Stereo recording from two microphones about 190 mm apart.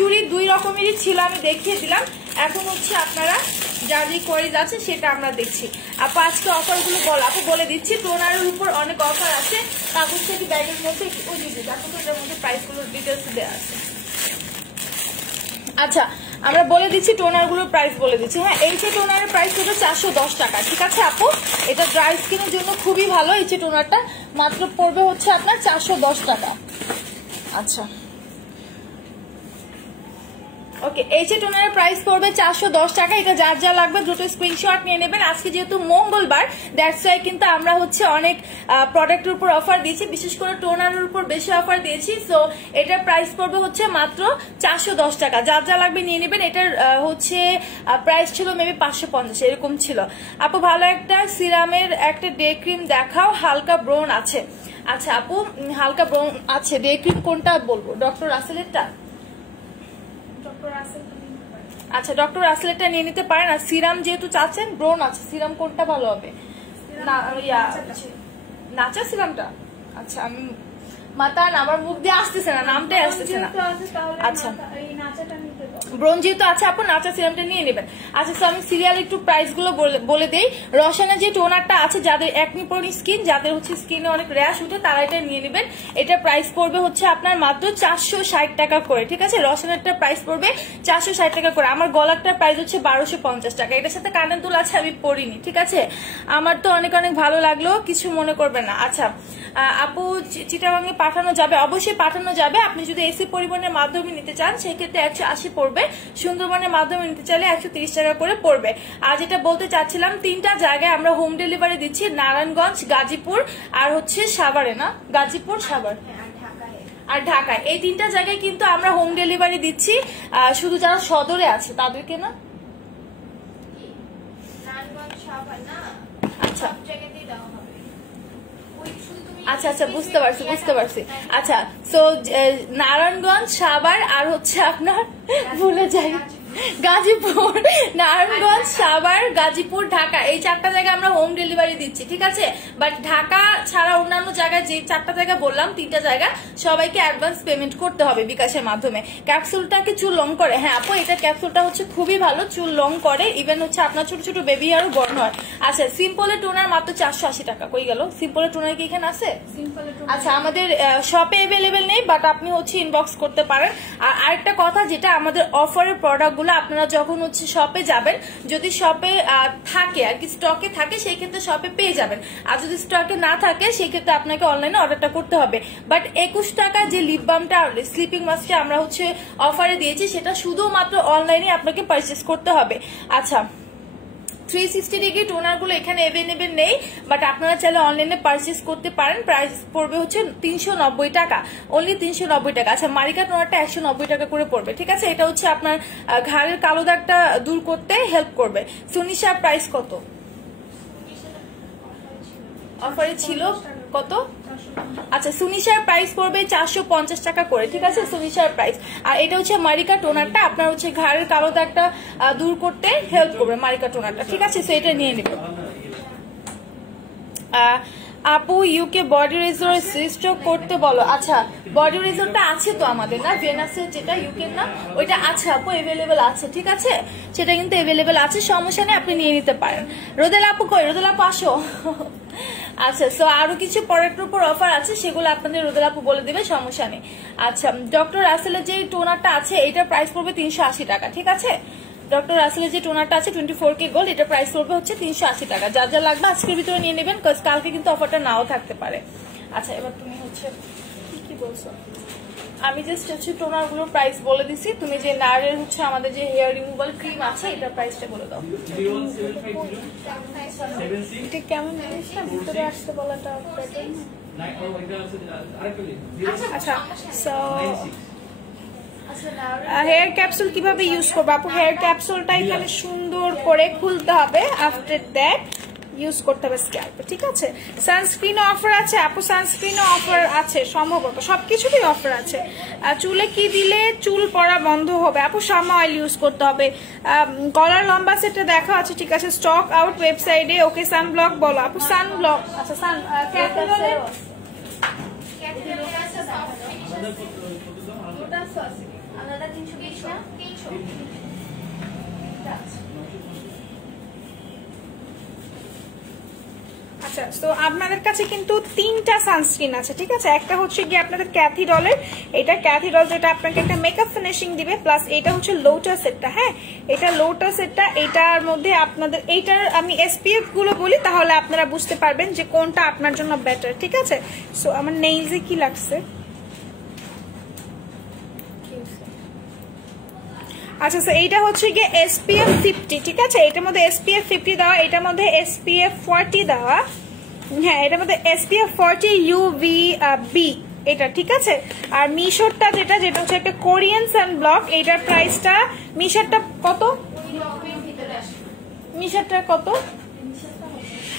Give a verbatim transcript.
চুড়ি দুই রকমেরই ছিল, আমি দেখিয়ে দিলাম। এখন হচ্ছে আপনারা যা যে কোয়ারিজ আছে সেটা আমরা দেখছি। আপু আজকে অফারগুলো বল, আপু বলে দিচ্ছি। টোনারের উপর অনেক অফার আছে, কাগজ থেকে ব্যাগের মধ্যে ওই দিদি দেখো তো, এটার মধ্যে প্রাইসগুলোর ডিটেলস দেওয়া আছে। আচ্ছা আমরা বলে দিচ্ছি টোনারগুলোর প্রাইস বলে দিচ্ছি। হ্যাঁ এইচ এ টোনারের প্রাইস হলো চারশো দশ টাকা, ঠিক আছে আপু? এটা ড্রাই স্কিনের জন্য খুবই ভালো। এইচ এ টোনারটা মাত্র পড়বে হচ্ছে আপনার চারশো দশ টাকা। আচ্ছা ওকে, এইচ এ টোনারের প্রাইস পড়বে চারশো দশ টাকা। এটা যার যা লাগবে দ্রুত স্ক্রিনশট নিয়ে নেবেন। আজকে যেহেতু মঙ্গলবার, দ্যাটস ওয়াই কিন্তু আমরা হচ্ছে অনেক প্রোডাক্টের উপর অফার দিয়েছি, বিশেষ করে টোনারের উপর বেশি অফার দিয়েছি। সো এটার প্রাইস পড়বে হচ্ছে মাত্র চারশো দশ টাকা। যার যা লাগবে নিয়ে নেবেন। এটার হচ্ছে প্রাইস ছিল মেবি পাঁচশো পঞ্চাশ এরকম ছিল। আপু ভালো একটা সিরামের একটা ডে ক্রিম দেখাও, হালকা ব্রাউন আছে। আচ্ছা আপু হালকা ব্রাউন আছে, ডে ক্রিম কোনটা বলবো? ডক্টর রাসেলেরটা? আচ্ছা ডক্টর রাসেলেরটা নিয়ে নিতে পারেন। আর সিরাম যেহেতু চাচ্ছেন, ব্রাউন আছে, সিরাম কোনটা ভালো হবে? নাচা সিরামটা? আচ্ছা আমি মাথা না, আমার মুখ দিয়ে আসতেছে না, নামটাই আসতেছে না। আচ্ছা ব্রোন যেহেতু আছে আপু নাচা সিরামটা নিয়ে নেবেন। আচ্ছা তো আমি সিরিয়াল একটু প্রাইস গুলো বলে দেই। রসায়নের যে টোনারটা আছে, যাদের একনি প্রোন স্কিন, যাদের হচ্ছে স্কিনে অনেক র্যাশ উঠে, তারা এটা নিয়ে নেবেন। এটা প্রাইস পড়বে হচ্ছে আপনার মাত্র চারশো ষাট টাকা করে, ঠিক আছে? রসায়নেরটা প্রাইস পড়বে চারশো ষাট টাকা করে। আমার গলারটার প্রাইস হচ্ছে বারোশো পঞ্চাশ টাকা। এটার সাথে কানের দুল আছে, আমি পরিনি, ঠিক আছে? আমার তো অনেক অনেক ভালো লাগলো, কিছু মনে করবেন না। আচ্ছা আপু চিটাগাঙে পাঠানো যাবে? অবশ্যই পাঠানো যাবে। আপনি যদি এসি পরিবহনের মাধ্যমে নিতে চান সেক্ষেত্রে একশো আশি পড়বে, সুন্দরবনের মাধ্যমে নিতে চাইলে একশো তিরিশ টাকা করে পড়বে। আর যেটা বলতে চাচ্ছিলাম, তিনটা জায়গায় আমরা হোম ডেলিভারি দিচ্ছি, নারায়ণগঞ্জ, গাজীপুর আর হচ্ছে সাভারে, না গাজীপুর সাভার আর ঢাকায়। এই তিনটা জায়গায় কিন্তু আমরা হোম ডেলিভারি দিচ্ছি। শুধু যারা সদরে আছে তাদেরকে না, আচ্ছা আচ্ছা আচ্ছা বুঝতে পারছি বুঝতে পারছি আচ্ছা সো নারায়ণগঞ্জ, সাভার আর হচ্ছে আপনার ভুলে যাই গাজীপুর, নারায়ণগঞ্জ, সাভার, গাজীপুর, ঢাকা, এই চারটা জায়গায় আমরা হোম ডেলিভারি দিচ্ছি, ঠিক আছে? বাট ঢাকা ছাড়া অন্যান্য জায়গায় যে চারটা জায়গা বললাম, তিনটা জায়গা সবাইকে অ্যাডভান্স পেমেন্ট করতে হবে বিকাশের মাধ্যমে। ক্যাপসুলটাকে চুল লং করে? হ্যাঁ আপু এটা ক্যাপসুলটা হচ্ছে খুবই ভালো, চুল লং করে, ইভেন হচ্ছে আপনার ছোট ছোট বেবি আরো বর্ণ হয়। আচ্ছা সিম্পলের টোনার মাত্র চারশো আশি টাকা। কই গেল সিম্পলের টোনার? কি এখানে আছে? আচ্ছা আমাদের শপে অ্যাভেলেবেল নেই, বাট আপনি হচ্ছে ইনবক্স করতে পারেন। আর আরেকটা কথা, যেটা আমাদের অফারের প্রোডাক্ট আপনারা যখন হচ্ছে শপে যাবেন, যদি শপে থাকে আর কি, স্টকে থাকে, সেই ক্ষেত্রে শপে পেয়ে যাবেন। আর যদি স্টকে না থাকে সেই ক্ষেত্রে আপনাকে অনলাইনে অর্ডারটা করতে হবে। বাট একুশ টাকা যে লিপ বামটা, স্লিপিং মাস্কটা আমরা হচ্ছে অফারে দিয়েছি, সেটা শুধুমাত্র অনলাইনে আপনাকে পারচেস করতে হবে। আচ্ছা থ্রি সিক্সটি ডিগ্রি টোনার গুলো এখানে এভেলেবেল নেই, বাট আপনারা চাইলে অনলাইনে পারচেস করতে পারেন। প্রাইস পড়বে হচ্ছে তিনশো নব্বই টাকা, অনলি তিনশো নব্বই টাকা। আচ্ছা, মারিকা টোনারটা একশো নব্বই টাকা করে পড়বে, ঠিক আছে। এটা হচ্ছে আপনার ঘাড়ের কালো দাগটা দূর করতে হেল্প করবে। সুনিশা প্রাইস কত? অফারে ছিল কত? আচ্ছা, সুনিশার প্রাইস পড়বে চারশো পঞ্চাশ টাকা করে, ঠিক আছে, সুনিশার প্রাইস। আর এটা হচ্ছে মারিকা টোনারটা, আপনার হচ্ছে ঘাড়ের কালো দাগটা দূর করতে হেল্প করবে মারিকা টোনারটা, ঠিক আছে। সো এটা নিয়ে নেব। আপু ইউকে বডি রেজর সিস্টক করতে বলো। আচ্ছা, বডি রেজরটা আছে তো আমাদের না, ভেনাসের যেটা ইউকে না, ওইটা আছে আপু, এভেলেবেল আছে, ঠিক আছে, সেটা কিন্তু এভেলেবেল আছে, সমস্যা নেই, আপনি নিয়ে নিতে পারেন। রোদেল আপু কই? রোদেল আপু আসো। আচ্ছা, সো আরো কিছু প্রোডাক্টের উপর অফার আছে, সেগুলো আপনাদের রোদেল আপু বলে দিবে, সমস্যা নেই। আচ্ছা, ডক্টর রাসেলের যে টোনারটা আছে এটার প্রাইস পড়বে তিনশো আশি টাকা, ঠিক আছে। ডক্টর রাসেলের যে টোনারটা আছে টোয়েন্টি ফোর কে গোল্ড, এটা প্রাইস পড়বে হচ্ছে তিনশো আশি টাকা। যা যা লাগবে আজকের ভিতরে নিয়ে নেবেন, কালকে কিন্তু অফারটা নাও থাকতে পারে। আচ্ছা, এবার তুমি হচ্ছে কি কি বলছো, আমি জাস্ট হচ্ছে টোনার গুলোর প্রাইস বলে দিছি। তুমি যে নারের হচ্ছে আমাদের যে হেয়ার রিমুভাল ক্রিম আছে এটার প্রাইসটা বলে দাও। এটা কেমন ভিতরে আসতে বলাটা আচ্ছা। সো হেয়ার ক্যাপসুল কিভাবে ইউজ করবো আপু? হেয়ার ক্যাপসুলটা এখানে সুন্দর করে খুলতে হবে, আফটার দ্যাট ইউজ করতে হবে স্ক্যাল্পে, ঠিক আছে। সানস্ক্রিন অফার আছে আপু, সানস্ক্রিন অফার আছে, সম্ভবত সবকিছুতেই অফার আছে। চুলে কি দিলে চুল পড়া বন্ধ হবে আপু? সামা অয়েল ইউজ করতে হবে। গলার লম্বা সেটটা দেখা আছে, ঠিক আছে, স্টক আউট ওয়েবসাইটে। ওকে, সানব্লক বলো আপু। সানব্লক আচ্ছা, সান ক্যাটালগের আলাদা তিনশো বিশ না তিনশো আচ্ছা। তো আপনাদের কাছে কিন্তু তিনটা সানস্ক্রিন আছে, ঠিক আছে। একটা হচ্ছে গিয়ে আপনাদের ক্যাথিডলের, এটা ক্যাথিডল যেটা আপনাকে একটা মেকআপ ফিনিশিং দিবে, প্লাস এটা হচ্ছে লোটাস সেটটা। হ্যাঁ, এটা লোটাস সেটটা, এটার মধ্যে আপনাদের এইটার আমি এসপিএফ গুলো বলি, তাহলে আপনারা বুঝতে পারবেন যে কোনটা আপনার জন্য বেটার, ঠিক আছে। সো আমার নেইলসে কি লাগছে? আচ্ছা, সো এইটা হচ্ছে গিয়ে এসপিএফ ফিফটি, ঠিক আছে। এটার মধ্যে এসপিএফ ফিফটি দেওয়া, এটার মধ্যে এসপিএফ ফর্টি দেওয়া, হ্যাঁ, এটার মধ্যে এসপিএফ ফর্টি ইউভি বি এটা, ঠিক আছে। আর মিশোরটা যেটা যেটা হচ্ছে একটা কোরিয়ান সানব্লক, এইটার প্রাইসটা মিশোরটা কত? মিশোরটা কত?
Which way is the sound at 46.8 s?
10° right (ahead or behind).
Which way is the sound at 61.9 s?
10° right (ahead or behind).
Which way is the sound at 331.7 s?
35° left (ahead or behind).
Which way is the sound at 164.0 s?
15° right (ahead or behind).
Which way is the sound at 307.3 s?
5° right (ahead or behind).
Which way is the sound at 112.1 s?
10° right (ahead or behind).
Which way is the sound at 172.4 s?
10° right (ahead or behind).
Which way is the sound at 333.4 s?
5° right (ahead or behind).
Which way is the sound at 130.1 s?
10° right (ahead or behind).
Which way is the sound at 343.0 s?
35° left (ahead or behind).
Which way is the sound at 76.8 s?
10° right (ahead or behind).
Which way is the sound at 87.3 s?
15° right (ahead or behind).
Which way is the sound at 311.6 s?
5° right (ahead or behind).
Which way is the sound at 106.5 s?
10° right (ahead or behind).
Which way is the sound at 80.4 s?
40° left (ahead or behind).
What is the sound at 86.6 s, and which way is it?
A woman's voice, 35° left (ahead or behind).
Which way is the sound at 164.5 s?
15° right (ahead or behind).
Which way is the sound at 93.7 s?
10° right (ahead or behind).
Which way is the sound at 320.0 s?
5° right (ahead or behind).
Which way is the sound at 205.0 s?
10° right (ahead or behind).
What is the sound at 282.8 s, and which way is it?
A woman's voice, centre (ahead or behind).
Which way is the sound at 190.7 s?
15° right (ahead or behind).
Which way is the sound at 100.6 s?
10° right (ahead or behind).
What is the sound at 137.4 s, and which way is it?
A woman's voice, 15° right (ahead or behind).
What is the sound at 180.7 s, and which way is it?
A woman's voice, 10° right (ahead or behind).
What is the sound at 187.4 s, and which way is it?
A woman's voice, 10° right (ahead or behind).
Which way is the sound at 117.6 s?
10° right (ahead or behind).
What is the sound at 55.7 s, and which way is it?
A woman's voice, 10° right (ahead or behind).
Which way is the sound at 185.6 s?
10° right (ahead or behind).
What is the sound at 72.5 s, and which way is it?
A woman's voice, 10° right (ahead or behind).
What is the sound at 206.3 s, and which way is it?
A woman's voice, 10° right (ahead or behind).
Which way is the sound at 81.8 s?
10° right (ahead or behind).